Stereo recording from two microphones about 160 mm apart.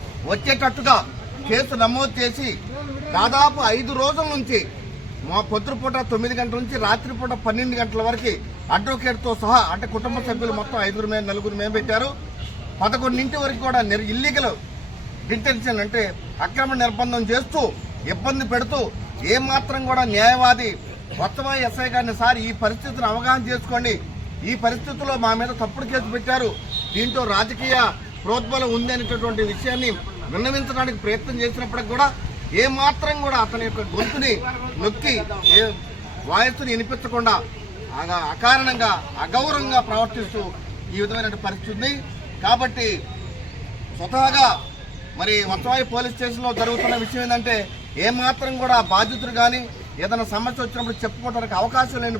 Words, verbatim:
వచ్చేటట్టుగా కేసు నమోదు చేసి దాదాపు ఐదు రోజుల నుంచి మా పొద్దుపూట తొమ్మిది గంటల నుంచి రాత్రిపూట పన్నెండు గంటల వరకు అడ్వకేట్తో సహా అంటే కుటుంబ సభ్యులు మొత్తం ఐదుగురు మేము నలుగురు మేము పెట్టారు. పదకొండింటి వరకు కూడా ఇల్లీగల్ డిటెన్షన్ అంటే అక్రమ నిర్బంధం చేస్తూ ఇబ్బంది పెడుతూ ఏమాత్రం కూడా న్యాయవాది కొత్తగా ఎస్ఐ గారిని సార్ ఈ పరిస్థితిని అవగాహన చేసుకోండి, ఈ పరిస్థితుల్లో మా మీద తప్పుడు కేసు పెట్టారు, దీంట్లో రాజకీయ ప్రోద్బలం ఉంది అనేటటువంటి విషయాన్ని విన్నవించడానికి ప్రయత్నం చేసినప్పటికి కూడా ఏమాత్రం కూడా అతని యొక్క గొంతుని నొక్కి ఏ వాయస్సుని వినిపించకుండా అకారణంగా అగౌరవంగా ప్రవర్తిస్తూ ఈ విధమైన పరిస్థితి ఉంది. కాబట్టి స్వతహాగా మరి వత్సవాయి పోలీస్ స్టేషన్లో జరుగుతున్న విషయం ఏంటంటే ఏమాత్రం కూడా బాధితులు కానీ ఏదైనా సమస్య వచ్చినప్పుడు చెప్పుకోవడానికి అవకాశం లేని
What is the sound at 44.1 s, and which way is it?
A man's voice, 15° left (ahead or behind).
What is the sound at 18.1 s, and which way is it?
A man's voice, 20° left (ahead or behind).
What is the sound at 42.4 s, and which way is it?
A man's voice, 10° left (ahead or behind).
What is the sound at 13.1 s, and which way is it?
A man's voice, 20° left (ahead or behind).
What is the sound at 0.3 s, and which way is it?
A man's voice, 10° left (ahead or behind).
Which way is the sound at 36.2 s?
10° left (ahead or behind).